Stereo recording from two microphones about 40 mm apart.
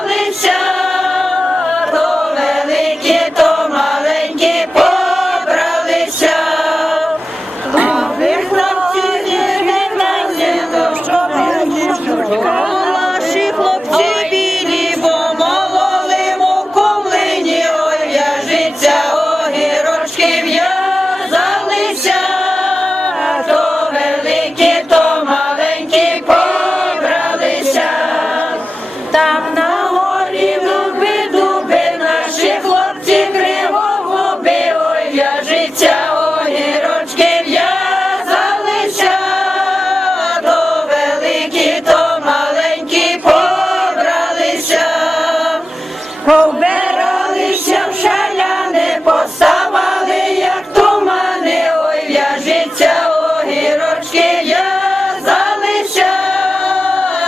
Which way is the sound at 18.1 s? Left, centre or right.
Centre.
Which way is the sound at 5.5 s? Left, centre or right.
Centre.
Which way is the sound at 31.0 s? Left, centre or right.
Centre.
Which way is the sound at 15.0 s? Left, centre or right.
Centre.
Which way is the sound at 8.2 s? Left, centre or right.
Centre.